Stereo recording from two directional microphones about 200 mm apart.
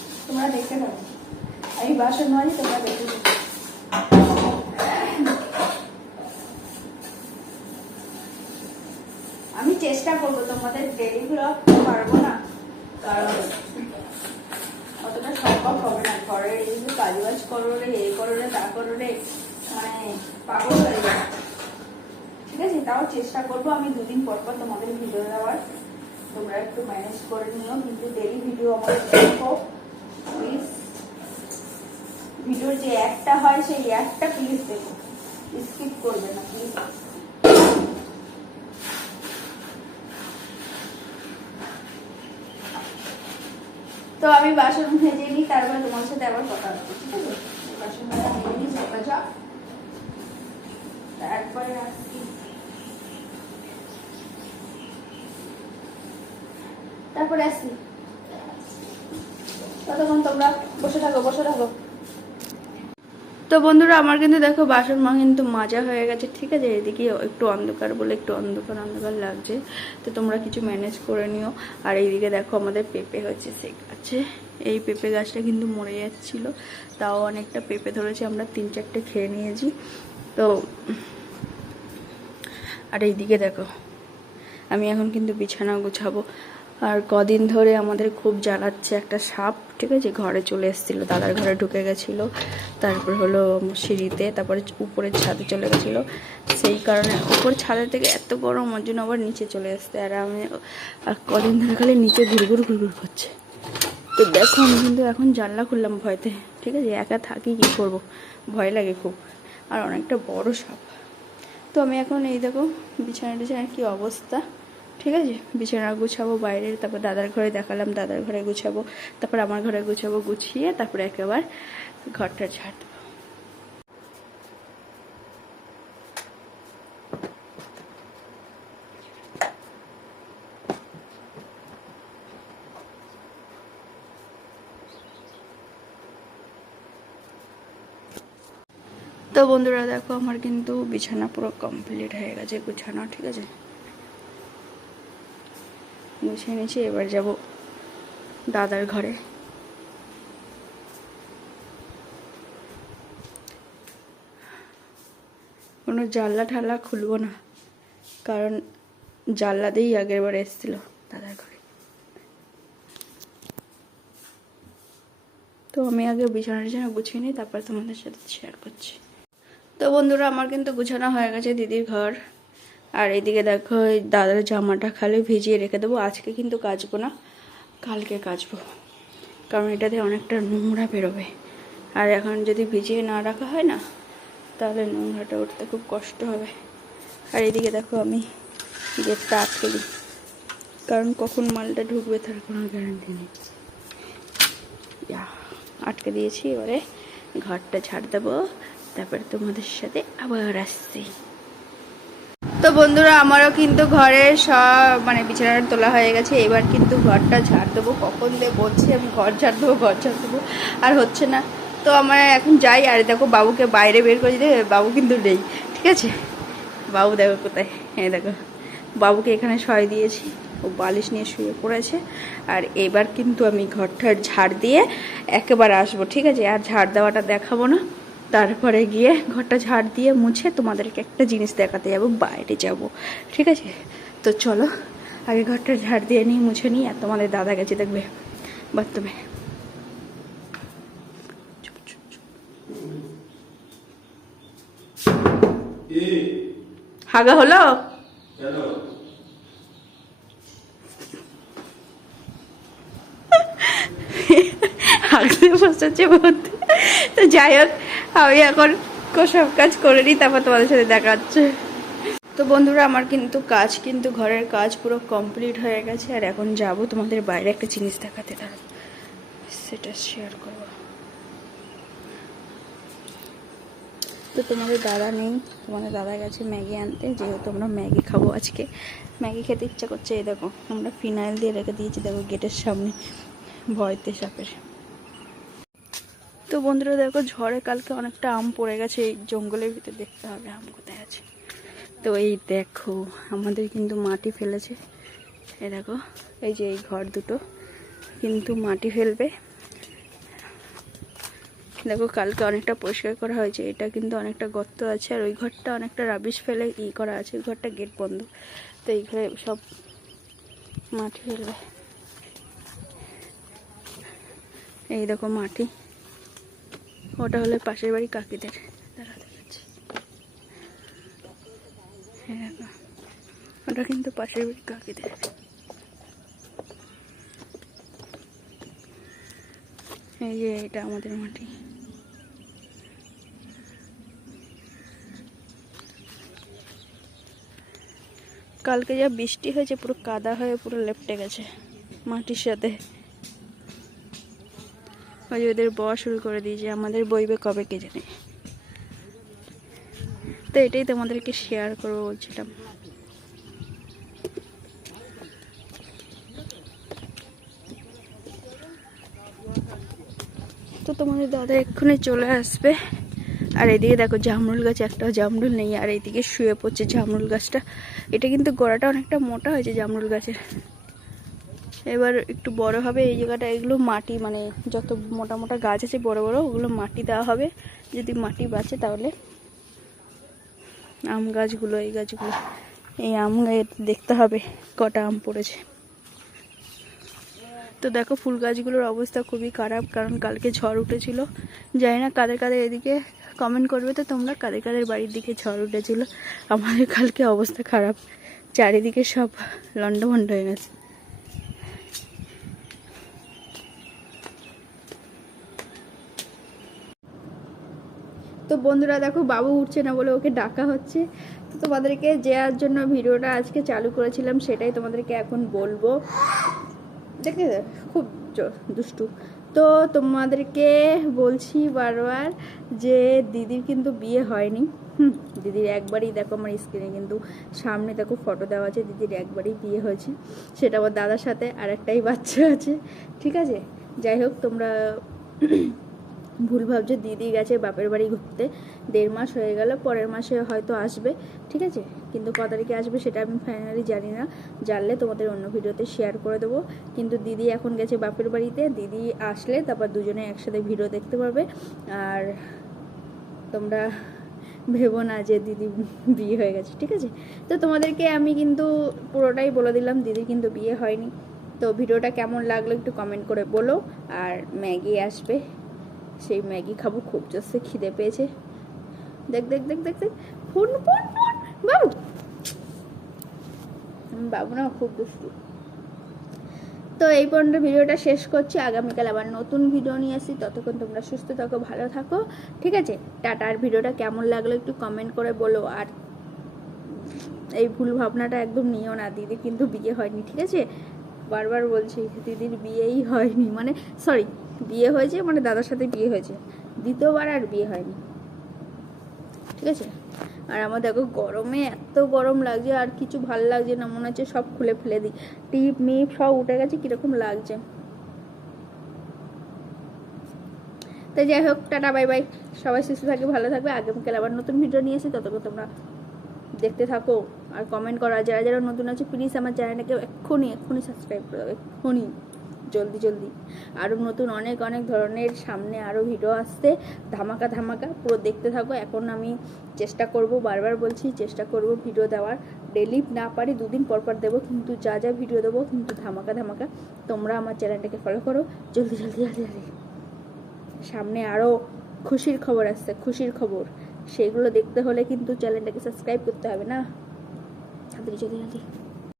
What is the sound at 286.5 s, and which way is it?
Speech, 5° left (ahead or behind).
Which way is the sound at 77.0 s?
Centre (ahead or behind).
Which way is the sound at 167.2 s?
5° left (ahead or behind).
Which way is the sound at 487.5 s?
Centre (ahead or behind).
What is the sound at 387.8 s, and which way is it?
Speech, 5° left (ahead or behind).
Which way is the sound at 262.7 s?
Centre (ahead or behind).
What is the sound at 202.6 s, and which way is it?
Speech, centre (ahead or behind).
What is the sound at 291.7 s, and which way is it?
Speech, centre (ahead or behind).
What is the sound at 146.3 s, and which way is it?
Speech, centre (ahead or behind).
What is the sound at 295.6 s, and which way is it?
Speech, 5° left (ahead or behind).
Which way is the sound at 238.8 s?
5° left (ahead or behind).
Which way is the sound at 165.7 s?
5° right (ahead or behind).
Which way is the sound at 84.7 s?
Centre (ahead or behind).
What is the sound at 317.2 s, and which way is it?
Speech, centre (ahead or behind).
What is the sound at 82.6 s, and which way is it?
A woman's voice, 5° left (ahead or behind).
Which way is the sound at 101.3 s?
10° right (ahead or behind).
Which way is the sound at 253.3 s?
5° left (ahead or behind).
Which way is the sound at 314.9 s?
10° left (ahead or behind).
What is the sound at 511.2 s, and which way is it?
A woman's voice, centre (ahead or behind).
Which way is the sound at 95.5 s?
Centre (ahead or behind).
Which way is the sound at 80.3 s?
5° left (ahead or behind).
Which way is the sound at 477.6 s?
5° right (ahead or behind).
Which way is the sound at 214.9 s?
5° left (ahead or behind).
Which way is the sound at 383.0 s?
10° left (ahead or behind).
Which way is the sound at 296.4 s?
20° left (ahead or behind).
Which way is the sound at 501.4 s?
Centre (ahead or behind).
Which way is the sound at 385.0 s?
15° right (ahead or behind).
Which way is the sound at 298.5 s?
5° right (ahead or behind).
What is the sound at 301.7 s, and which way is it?
Speech, centre (ahead or behind).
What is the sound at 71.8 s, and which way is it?
A woman's voice, 5° left (ahead or behind).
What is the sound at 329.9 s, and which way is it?
Speech, 5° left (ahead or behind).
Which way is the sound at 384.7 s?
Centre (ahead or behind).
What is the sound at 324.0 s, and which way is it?
Speech, 10° left (ahead or behind).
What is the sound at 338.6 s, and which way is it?
Speech, centre (ahead or behind).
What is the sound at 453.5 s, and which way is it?
A woman's voice, centre (ahead or behind).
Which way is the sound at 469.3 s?
Centre (ahead or behind).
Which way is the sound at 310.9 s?
5° left (ahead or behind).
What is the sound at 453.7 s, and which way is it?
A woman's voice, centre (ahead or behind).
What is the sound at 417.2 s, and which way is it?
A woman's voice, centre (ahead or behind).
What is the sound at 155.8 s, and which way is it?
Speech, centre (ahead or behind).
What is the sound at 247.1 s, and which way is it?
Speech, 5° left (ahead or behind).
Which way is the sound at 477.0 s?
Centre (ahead or behind).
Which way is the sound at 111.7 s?
5° right (ahead or behind).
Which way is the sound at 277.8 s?
5° right (ahead or behind).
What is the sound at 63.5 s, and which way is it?
A woman's voice, 5° left (ahead or behind).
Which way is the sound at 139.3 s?
5° left (ahead or behind).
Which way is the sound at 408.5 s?
Centre (ahead or behind).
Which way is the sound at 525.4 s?
Centre (ahead or behind).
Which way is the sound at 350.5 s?
5° left (ahead or behind).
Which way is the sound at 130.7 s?
25° right (ahead or behind).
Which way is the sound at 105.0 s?
10° right (ahead or behind).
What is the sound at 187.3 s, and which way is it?
A woman's voice, centre (ahead or behind).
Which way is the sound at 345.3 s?
Centre (ahead or behind).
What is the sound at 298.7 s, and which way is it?
Speech, 5° left (ahead or behind).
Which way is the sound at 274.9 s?
15° right (ahead or behind).